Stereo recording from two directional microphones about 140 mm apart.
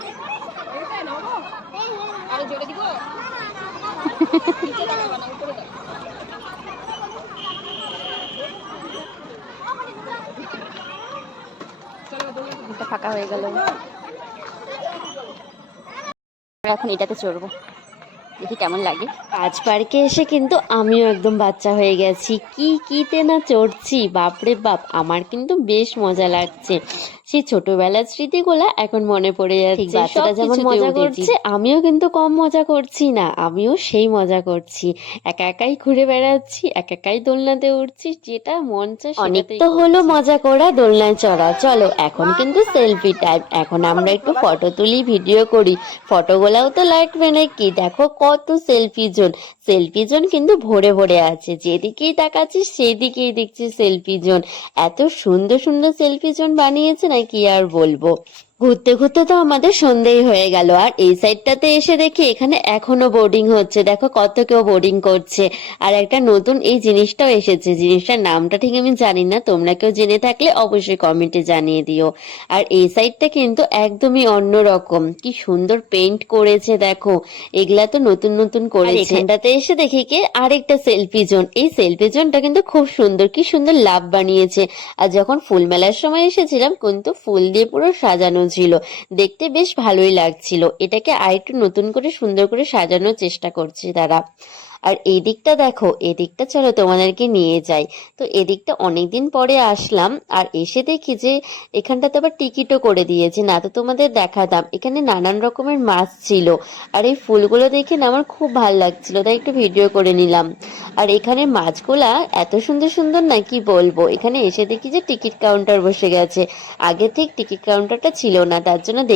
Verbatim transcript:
ফাঁকা হয়ে গেল, এখন এটাতে চড়বো, দেখি কেমন লাগে। আজ পার্কে এসে কিন্তু আমিও একদম বাচ্চা হয়ে গেছি, কি কিতে না চড়ছি, বাপরে বাপ, আমার কিন্তু বেশ মজা লাগছে। সেই ছোটবেলার স্মৃতিগুলো এখন মনে পড়ে যাচ্ছে। বাচ্চাটা যেমন মজা করছে, আমিও কিন্তু কম মজা করছি না, আমিও সেই মজা করছি, একা একাই ঘুরে বেড়াচ্ছি, একা একাই দোলনাতে উঠছি, যেটা মন চায়। অনেক তো হলো মজা করা, দোলনায় চড়া, চলো এখন কিন্তু সেলফি টাইম। এখন আমরা একটু ফটো তুলি, ভিডিও করি, ফটোগুলাও তো লাগবে নাকি। দেখো কত সেলফি জোন, সেলফি জোন কিন্তু ভরে ভরে আছে, যেদিকেই তাকাচ্ছি সেদিকেই দেখছি সেলফি জোন। এত সুন্দর সুন্দর সেলফি জোন বানিয়েছে না কি আর বলবো। ঘুরতে ঘুরতে তো আমাদের সন্ধ্যেই হয়ে গেল, আর এই সাইডটাতে এসে দেখি এখানে এখনো বোর্ডিং হচ্ছে, দেখো কত কেউ বোর্ডিং করছে। আর একটা নতুন এই জিনিসটাও এসেছে, জিনিসটার নামটা ঠিক আমি জানি না, তোমরা কেউ জেনে থাকলে অবশ্যই কমেন্টে জানিয়ে দিও। আর এই সাইডটা কিন্তু একদমই অন্যরকম, কি সুন্দর পেইন্ট করেছে দেখো, এগুলা তো নতুন নতুন করেছে। এখানটাতে এসে দেখি কি আরেকটা সেলফি জোন, এই সেলফি জোনটা কিন্তু খুব সুন্দর, কি সুন্দর লাভ বানিয়েছে। আর যখন ফুল মেলার সময় এসেছিলাম কিন্তু ফুল দিয়ে পুরো সাজানো ছিল, দেখতে বেশ ভালোই লাগছিল। এটাকে আরেকটু নতুন করে সুন্দর করে সাজানোর চেষ্টা করছে তারা। আর এই দিকটা দেখো, এদিকটা চলো তোমাদেরকে নিয়ে যাই। তো এদিকটা অনেকদিন পরে আসলাম, আর এসে দেখি যে এখানটাতে আবার টিকিটও করে দিয়েছে, না তো তোমাদের দেখাতাম। এখানে নানান রকমের মাছ ছিল, আর এই ফুলগুলো দেখে না আমার খুব ভালো লাগছিল, তাই একটু ভিডিও করে নিলাম। আর এখানে মাছগুলা এত সুন্দর সুন্দর না কি বলবো। এখানে এসে দেখি যে টিকিট কাউন্টার বসে গেছে, আগে ঠিক টিকিট কাউন্টারটা ছিল না, তার জন্য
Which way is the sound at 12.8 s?
10° right (ahead or behind).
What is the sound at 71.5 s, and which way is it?
A woman's voice, 50° left (ahead or behind).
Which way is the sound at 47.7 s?
30° left (ahead or behind).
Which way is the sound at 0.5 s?
20° right (ahead or behind).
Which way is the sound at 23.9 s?
45° left (ahead or behind).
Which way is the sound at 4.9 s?
40° right (ahead or behind).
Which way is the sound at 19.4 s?
55° left (ahead or behind).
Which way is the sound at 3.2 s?
15° right (ahead or behind).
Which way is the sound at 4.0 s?
20° right (ahead or behind).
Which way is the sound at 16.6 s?
25° right (ahead or behind).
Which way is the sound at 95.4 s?
25° left (ahead or behind).